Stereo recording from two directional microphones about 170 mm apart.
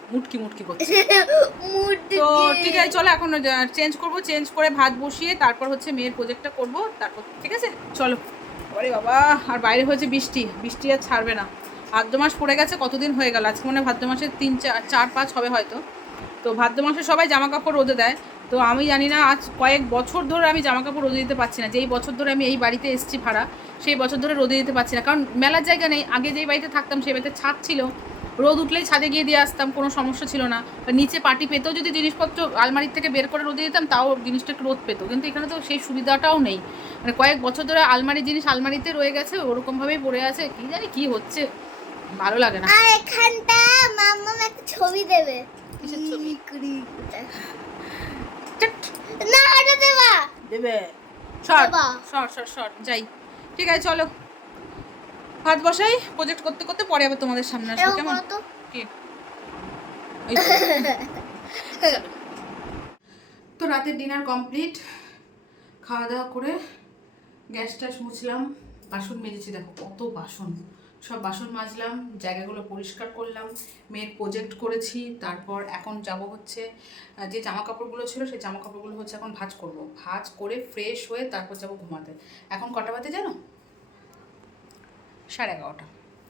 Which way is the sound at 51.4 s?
15° right (ahead or behind).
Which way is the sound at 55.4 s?
5° right (ahead or behind).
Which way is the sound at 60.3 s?
20° right (ahead or behind).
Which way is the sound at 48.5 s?
10° right (ahead or behind).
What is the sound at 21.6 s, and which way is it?
A woman's voice, 5° right (ahead or behind).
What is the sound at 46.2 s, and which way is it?
Speech, 15° right (ahead or behind).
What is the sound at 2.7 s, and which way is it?
A woman's voice, centre (ahead or behind).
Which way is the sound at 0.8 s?
15° right (ahead or behind).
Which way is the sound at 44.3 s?
15° right (ahead or behind).